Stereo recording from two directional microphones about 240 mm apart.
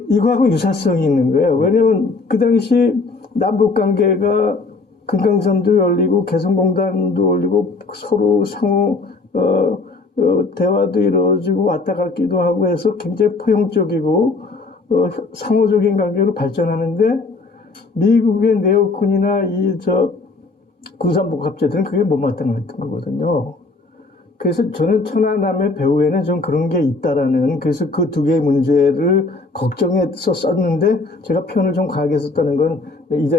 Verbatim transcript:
이거하고 유사성이 있는 거예요. 왜냐하면 그 당시 남북관계가 금강산도 열리고 개성공단도 열리고 서로 상호 어, 어, 대화도 이루어지고 왔다 갔기도 하고 해서 굉장히 포용적이고 어, 상호적인 관계로 발전하는데 미국의 네오콘이나 이 저 군산복합체들은 그게 못마땅했던 거거든요. 그래서 저는 천하남의 배후에는 좀 그런 게 있다라는, 그래서 그 두 개의 문제를 걱정해서 썼는데 제가 표현을 좀 과하게 썼다는 건 이 자리에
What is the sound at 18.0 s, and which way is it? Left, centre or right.
Speech, left.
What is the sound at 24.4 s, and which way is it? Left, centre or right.
Speech, left.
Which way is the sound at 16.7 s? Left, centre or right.
Left.